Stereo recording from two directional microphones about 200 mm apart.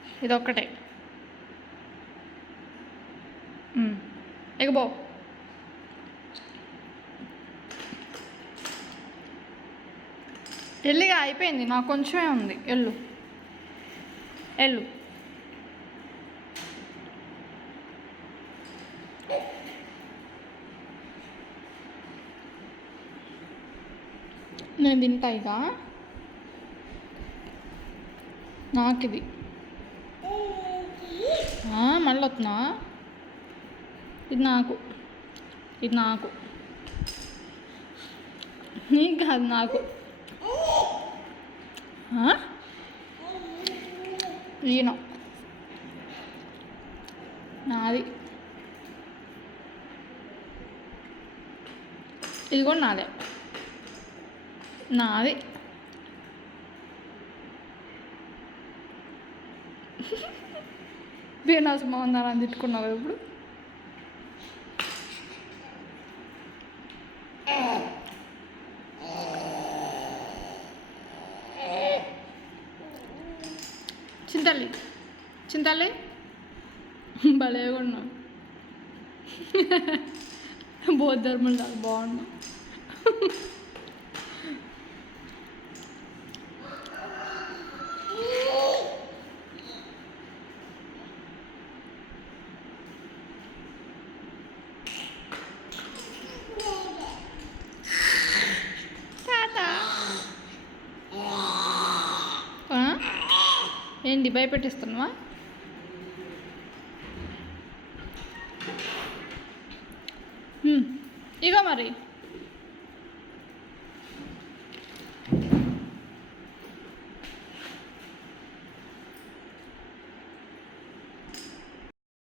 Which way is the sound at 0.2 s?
5° left (ahead or behind).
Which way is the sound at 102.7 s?
15° left (ahead or behind).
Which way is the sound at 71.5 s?
25° left (ahead or behind).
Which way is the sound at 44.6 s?
15° left (ahead or behind).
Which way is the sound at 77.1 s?
30° left (ahead or behind).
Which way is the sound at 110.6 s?
30° left (ahead or behind).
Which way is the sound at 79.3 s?
25° left (ahead or behind).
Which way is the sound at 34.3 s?
30° left (ahead or behind).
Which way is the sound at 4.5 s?
5° left (ahead or behind).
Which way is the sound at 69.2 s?
30° left (ahead or behind).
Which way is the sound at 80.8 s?
30° left (ahead or behind).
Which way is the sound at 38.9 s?
35° left (ahead or behind).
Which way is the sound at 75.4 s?
25° left (ahead or behind).